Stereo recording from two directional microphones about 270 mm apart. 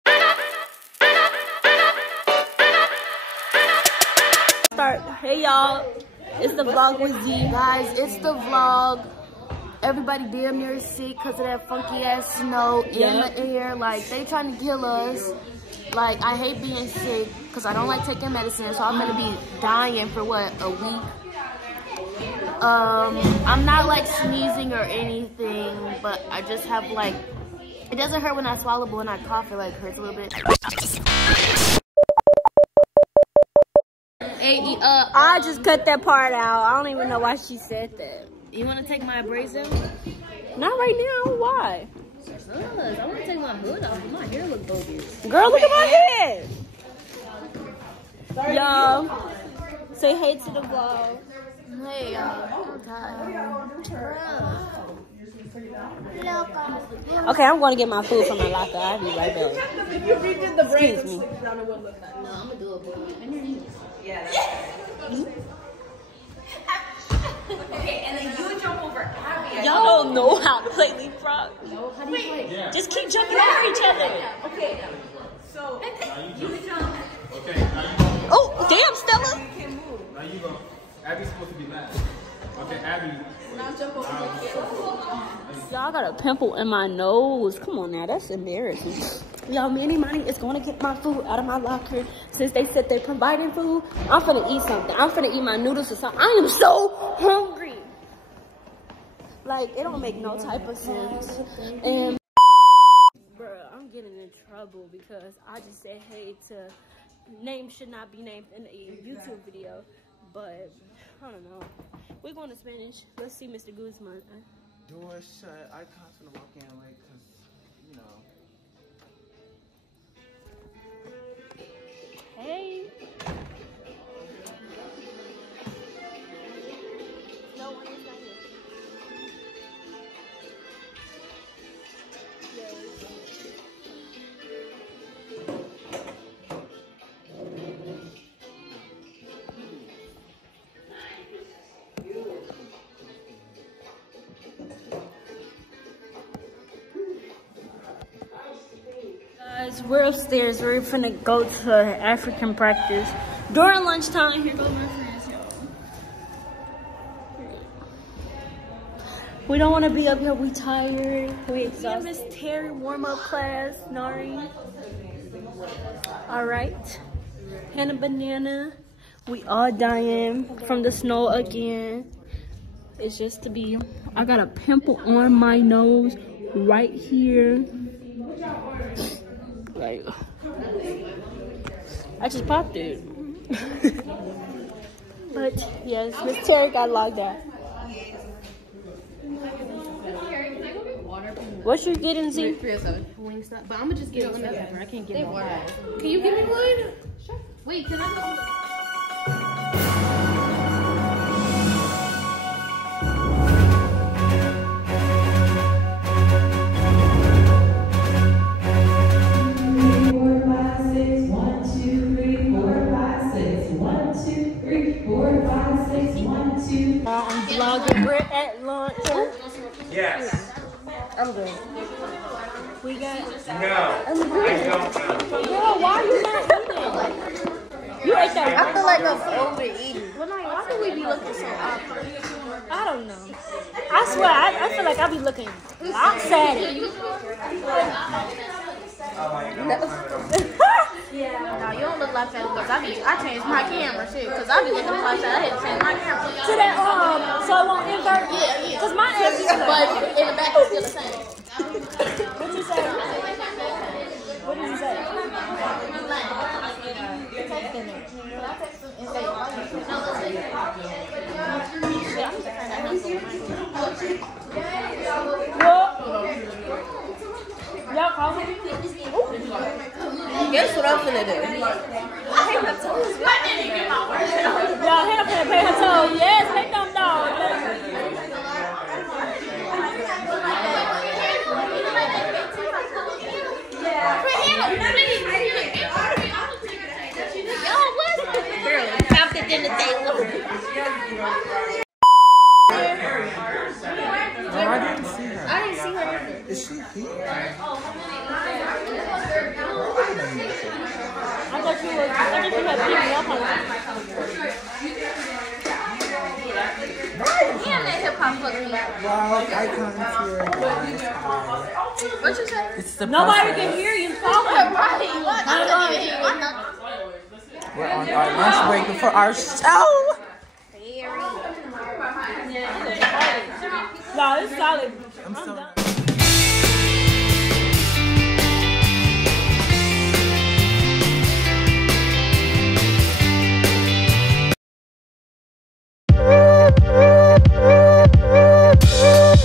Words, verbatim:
Start. Hey y'all, it's the vlog with Z. Guys, it's the vlog. Everybody damn near sick because of that funky ass snow in yep. the air. Like, they trying to kill us. Like, I hate being sick because I don't like taking medicine, so I'm gonna be dying for what, a week? Um, I'm not like sneezing or anything, but I just have like, it doesn't hurt when I swallow, but when I cough, it like hurts a little bit. Hey, uh, I um, just cut that part out. I don't even know why she said that. You want to take my abrasive? Not right now. Why? Because I want to take my hood off, but my hair look bogus. Girl, look at my head. Y'all, say hey to the vlog. Hey, y'all. Okay, I'm going to get my food from my locker. I'll be right back. Excuse me. No, I'm going to do it. Yeah. Okay, and then you jump over Abby. Y'all don't know how to play leapfrog. No, how do you play? Yeah. Just keep jumping yeah. over each other. Okay, so now you jump. Okay, now you go. Oh, damn, Stella. You can move. Now you go. Abby's supposed to be last. Okay, Abby. Now jump over. Y'all got a pimple in my nose. Come on now, that's embarrassing. Y'all, Manny Money is going to get my food out of my locker. Since they said they're providing food, I'm finna eat something. I'm finna eat my noodles or something. I am so hungry. Like, it don't make no type of sense. And, bruh, I'm getting in trouble because I just said hey to names should not be named in a YouTube video. But, I don't know. We're going to Spanish. Let's see Mister Guzman. Door shut. I can't finna walk in like, because, you know. Hey. No one is not here. Yes. Guys, we're upstairs. We're finna go to African practice during lunchtime. Here go my friends, y'all. We don't want to be up here. We tired. We exhausted. Miss Terry warm-up class. Nari. All right. Hannah Banana. We all dying from the snow again. It's just to be. I got a pimple on my nose right here. Like, I just popped it. But yes, Miss Terry got logged out. What you getting, Z? three oh seven. Wingstop. But I'm gonna just get it another pepper. I can't get no water. Can you give me one? Sure. Wait, can I? I'm vlogging. We're at lunch. Yes. I'm good. We got. No. I'm good. I don't know. Girl, why are you not eating? You ate that. I feel like I'm overeating. Well, like, why do we be looking so awkward? I don't know. I swear, I, I feel like I be looking lopsided. Yeah. No, you don't look like that because I be I changed my camera too because I be looking like that. I had to change my camera. To that um, so it won't invert. Yeah, yeah. Cause my ass is but in the back it's still the same. What you say? What did you say? Y'all call me? Guess what I'm finna do? I hate my toes. Y'all hit up and pay her toes. Yes, take them down. Yo, what's barely stopped at dinner table. I didn't see her. I didn't see her either. Is she here? I thought you were. I thought you had picked me up on that. Yeah, that hip hop fucked me up. Well, I can't hear you. What you say? It's the nobody can hear you talking. Right? What? I don't hear you. We're on our lunch break for our show. No, it's solid. I'm, I'm so done.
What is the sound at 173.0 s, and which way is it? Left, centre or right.
A woman's voice, left.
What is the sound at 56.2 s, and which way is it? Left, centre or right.
A child's voice, right.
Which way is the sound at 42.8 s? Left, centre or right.
Left.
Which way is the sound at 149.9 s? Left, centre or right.
Centre.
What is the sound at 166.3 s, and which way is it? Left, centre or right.
Speech, centre.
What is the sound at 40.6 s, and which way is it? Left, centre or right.
A woman's voice, centre.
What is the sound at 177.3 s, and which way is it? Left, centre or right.
Speech, left.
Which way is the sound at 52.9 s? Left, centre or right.
Centre.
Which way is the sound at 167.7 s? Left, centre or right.
Centre.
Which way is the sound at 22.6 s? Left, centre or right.
Centre.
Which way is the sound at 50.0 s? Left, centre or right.
Left.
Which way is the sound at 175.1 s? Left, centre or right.
Left.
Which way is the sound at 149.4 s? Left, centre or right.
Centre.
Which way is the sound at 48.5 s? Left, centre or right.
Centre.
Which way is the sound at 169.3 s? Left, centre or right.
Centre.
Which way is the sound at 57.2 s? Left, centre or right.
Centre.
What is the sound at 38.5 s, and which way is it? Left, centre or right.
Speech, left.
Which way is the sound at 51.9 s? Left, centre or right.
Centre.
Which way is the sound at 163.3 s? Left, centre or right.
Centre.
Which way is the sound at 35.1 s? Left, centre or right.
Centre.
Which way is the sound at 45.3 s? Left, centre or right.
Centre.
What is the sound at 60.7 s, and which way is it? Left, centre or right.
Speech, centre.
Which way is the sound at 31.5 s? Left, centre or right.
Centre.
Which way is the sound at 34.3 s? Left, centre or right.
Left.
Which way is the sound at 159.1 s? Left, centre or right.
Centre.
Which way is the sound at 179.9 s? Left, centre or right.
Right.